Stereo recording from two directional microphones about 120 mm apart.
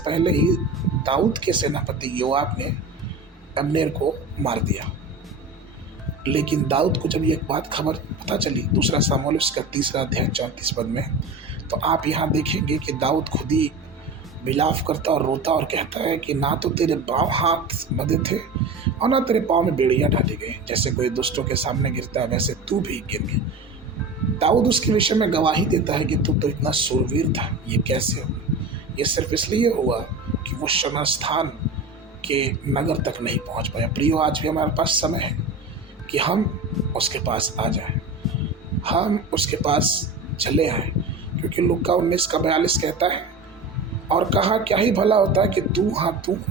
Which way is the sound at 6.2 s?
50° right (ahead or behind).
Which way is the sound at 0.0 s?
45° right (ahead or behind).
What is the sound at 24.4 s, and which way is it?
Speech, 50° right (ahead or behind).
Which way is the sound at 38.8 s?
50° right (ahead or behind).